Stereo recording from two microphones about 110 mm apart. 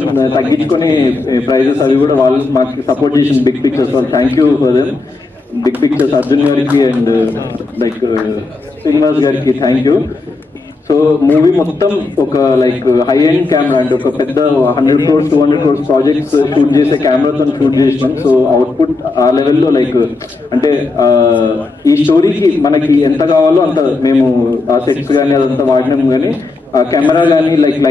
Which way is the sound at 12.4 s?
35° left (ahead or behind).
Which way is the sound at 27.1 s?
45° left (ahead or behind).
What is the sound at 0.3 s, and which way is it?
A man's voice, 35° left (ahead or behind).